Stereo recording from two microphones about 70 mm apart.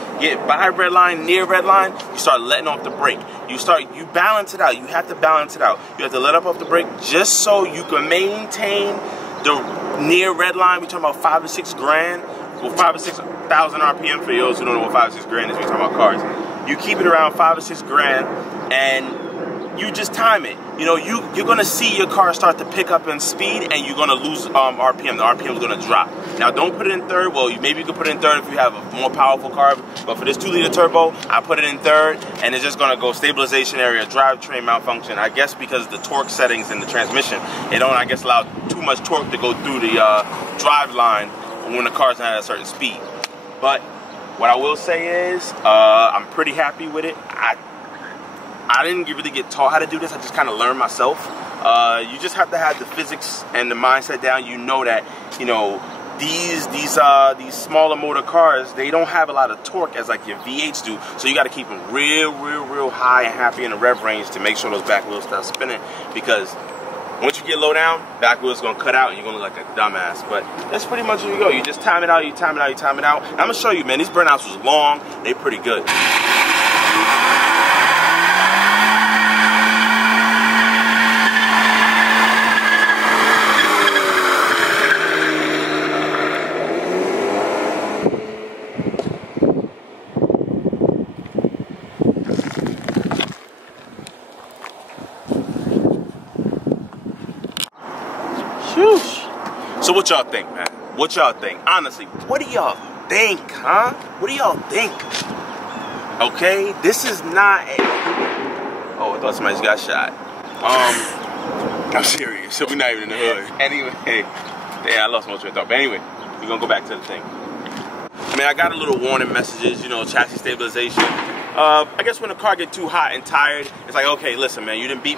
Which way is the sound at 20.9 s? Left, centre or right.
Centre.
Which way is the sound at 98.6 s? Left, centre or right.
Centre.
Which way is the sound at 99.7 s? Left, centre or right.
Centre.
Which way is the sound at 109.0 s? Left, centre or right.
Centre.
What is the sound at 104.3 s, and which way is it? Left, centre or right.
Speech, centre.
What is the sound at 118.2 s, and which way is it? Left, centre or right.
Speech, centre.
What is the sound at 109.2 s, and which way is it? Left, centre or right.
Speech, centre.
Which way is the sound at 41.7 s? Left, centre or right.
Centre.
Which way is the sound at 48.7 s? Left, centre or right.
Centre.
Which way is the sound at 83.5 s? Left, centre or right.
Centre.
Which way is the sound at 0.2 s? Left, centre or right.
Centre.